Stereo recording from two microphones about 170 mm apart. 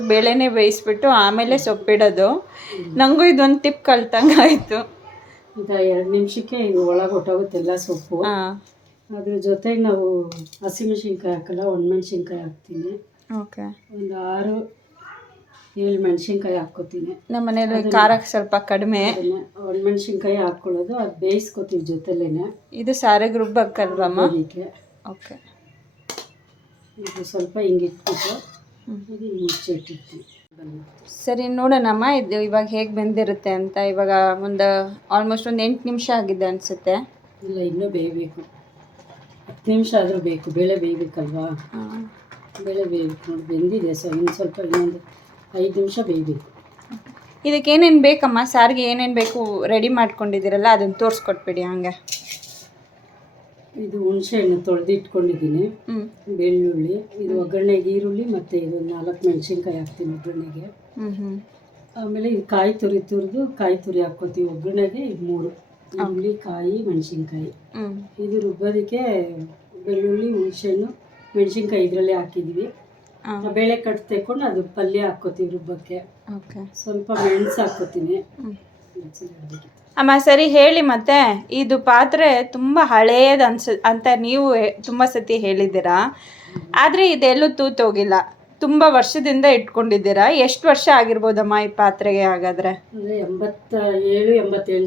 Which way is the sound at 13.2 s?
15° right (ahead or behind).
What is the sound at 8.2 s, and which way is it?
A woman's voice, 10° right (ahead or behind).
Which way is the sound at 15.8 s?
45° right (ahead or behind).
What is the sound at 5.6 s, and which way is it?
Speech, 25° right (ahead or behind).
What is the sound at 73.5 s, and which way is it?
Speech, 40° right (ahead or behind).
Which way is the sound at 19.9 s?
30° right (ahead or behind).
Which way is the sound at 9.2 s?
20° right (ahead or behind).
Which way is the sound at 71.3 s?
30° right (ahead or behind).